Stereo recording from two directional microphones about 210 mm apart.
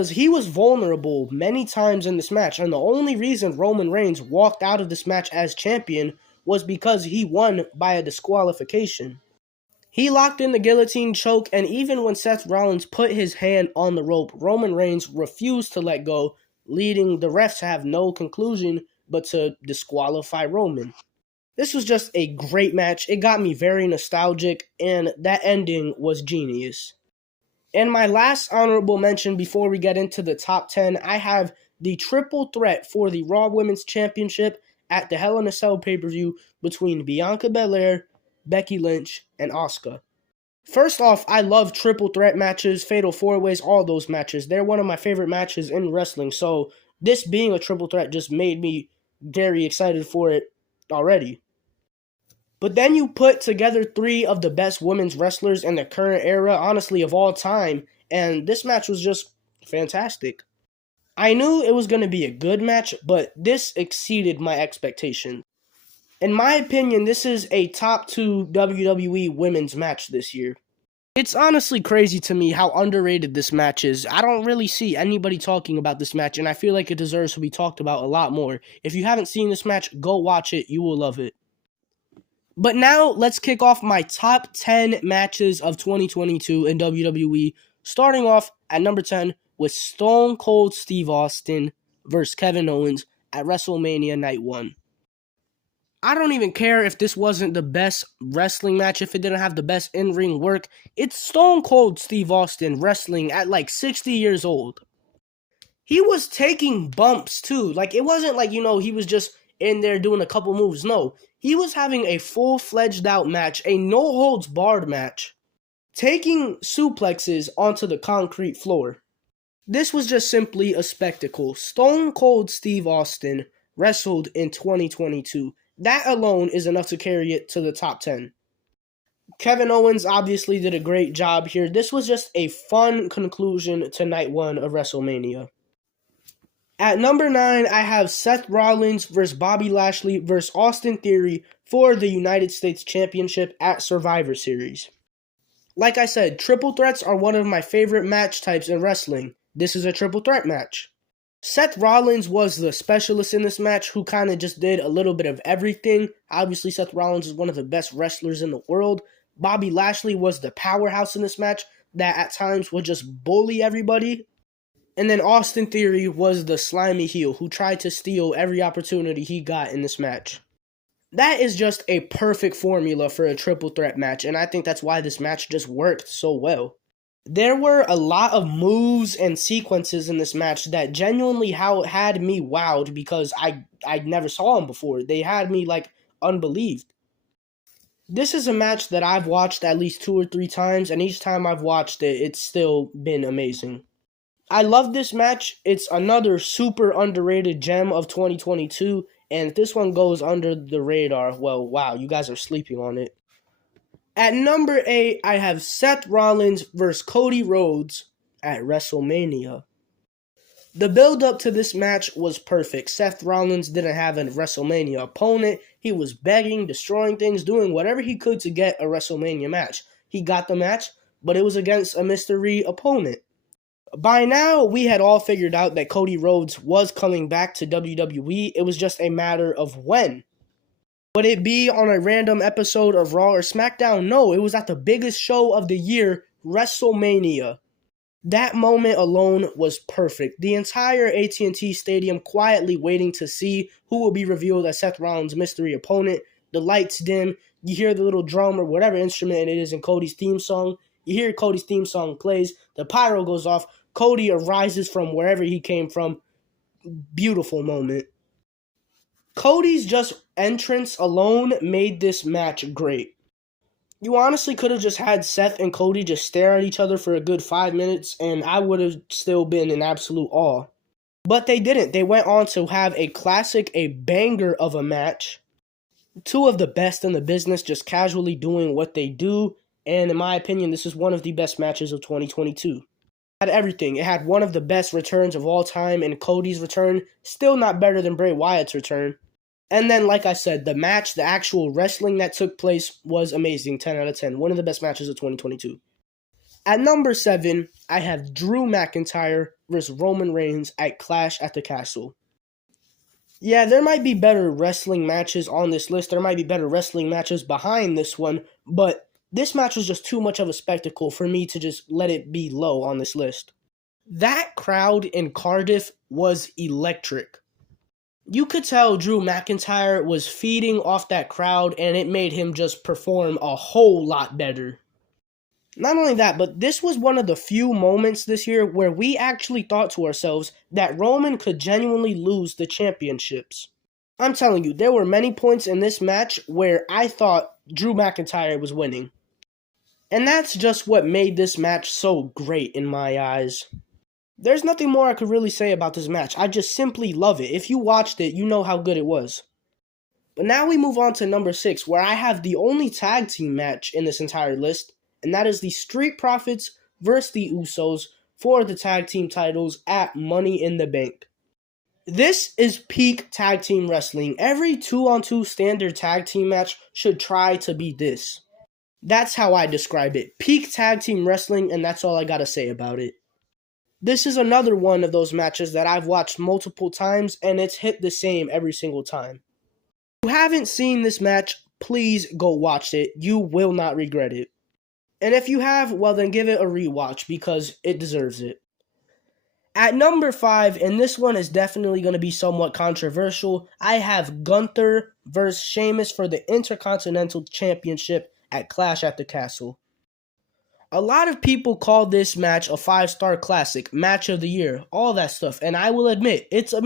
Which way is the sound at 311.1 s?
30° left (ahead or behind).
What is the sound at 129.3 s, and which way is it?
Speech, 35° left (ahead or behind).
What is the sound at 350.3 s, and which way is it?
Speech, 40° left (ahead or behind).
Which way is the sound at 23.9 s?
30° left (ahead or behind).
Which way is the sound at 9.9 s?
40° left (ahead or behind).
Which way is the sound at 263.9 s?
35° left (ahead or behind).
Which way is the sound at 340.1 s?
40° left (ahead or behind).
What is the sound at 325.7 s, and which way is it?
Speech, 35° left (ahead or behind).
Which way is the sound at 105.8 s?
45° left (ahead or behind).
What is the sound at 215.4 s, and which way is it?
Speech, 40° left (ahead or behind).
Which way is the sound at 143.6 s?
30° left (ahead or behind).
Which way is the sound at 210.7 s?
40° left (ahead or behind).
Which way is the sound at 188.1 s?
30° left (ahead or behind).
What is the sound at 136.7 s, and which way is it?
Speech, 35° left (ahead or behind).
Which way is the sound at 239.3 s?
40° left (ahead or behind).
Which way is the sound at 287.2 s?
30° left (ahead or behind).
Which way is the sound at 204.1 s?
45° left (ahead or behind).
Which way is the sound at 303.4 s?
40° left (ahead or behind).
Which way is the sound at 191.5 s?
35° left (ahead or behind).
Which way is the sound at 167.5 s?
40° left (ahead or behind).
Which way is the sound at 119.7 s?
40° left (ahead or behind).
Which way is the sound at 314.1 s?
45° left (ahead or behind).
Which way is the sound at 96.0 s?
45° left (ahead or behind).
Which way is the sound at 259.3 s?
30° left (ahead or behind).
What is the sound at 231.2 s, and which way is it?
Speech, 40° left (ahead or behind).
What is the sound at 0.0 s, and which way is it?
Speech, 35° left (ahead or behind).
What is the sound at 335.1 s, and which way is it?
Speech, 35° left (ahead or behind).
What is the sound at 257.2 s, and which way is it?
Speech, 35° left (ahead or behind).